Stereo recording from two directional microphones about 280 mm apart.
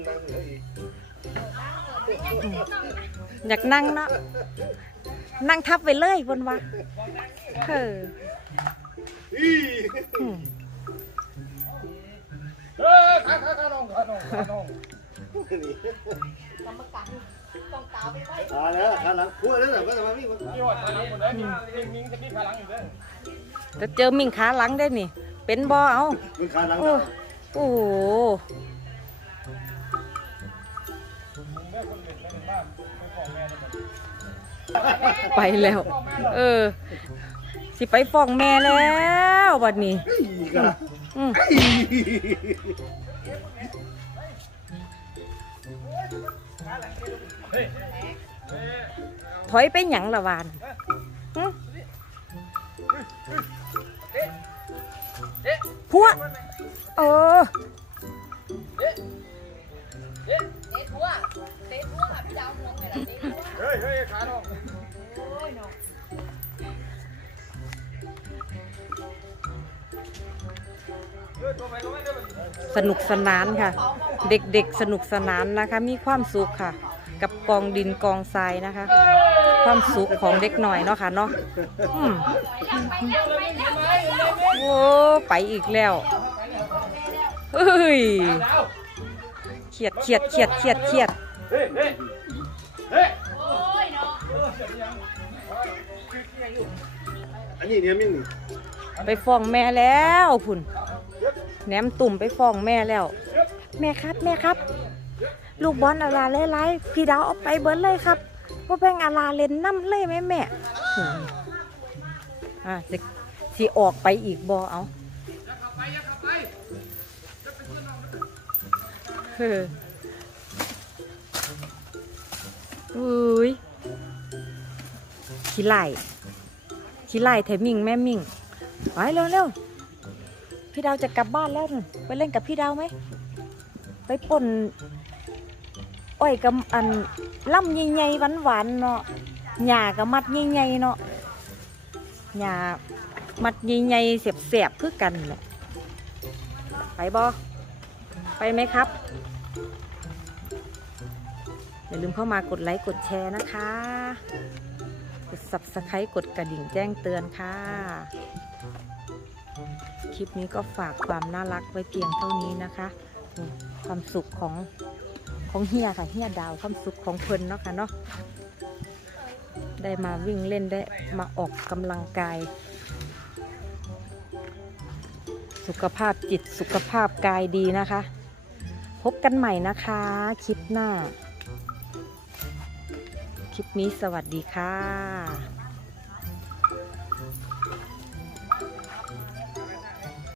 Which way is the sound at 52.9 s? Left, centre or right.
Centre.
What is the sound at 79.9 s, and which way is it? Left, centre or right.
A woman's voice, centre.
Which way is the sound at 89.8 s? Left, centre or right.
Centre.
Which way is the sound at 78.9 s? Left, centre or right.
Right.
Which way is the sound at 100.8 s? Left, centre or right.
Centre.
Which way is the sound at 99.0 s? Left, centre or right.
Centre.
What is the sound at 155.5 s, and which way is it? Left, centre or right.
Speech, centre.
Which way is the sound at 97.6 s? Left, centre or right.
Left.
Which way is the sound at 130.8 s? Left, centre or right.
Centre.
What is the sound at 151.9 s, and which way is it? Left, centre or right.
Speech, centre.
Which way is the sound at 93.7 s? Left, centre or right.
Right.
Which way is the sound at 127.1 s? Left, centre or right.
Centre.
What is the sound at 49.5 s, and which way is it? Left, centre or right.
Speech, centre.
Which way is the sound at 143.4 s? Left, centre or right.
Centre.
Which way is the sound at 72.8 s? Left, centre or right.
Centre.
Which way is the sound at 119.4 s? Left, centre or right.
Centre.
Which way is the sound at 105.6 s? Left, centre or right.
Centre.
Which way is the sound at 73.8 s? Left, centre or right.
Right.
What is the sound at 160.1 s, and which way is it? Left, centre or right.
Speech, centre.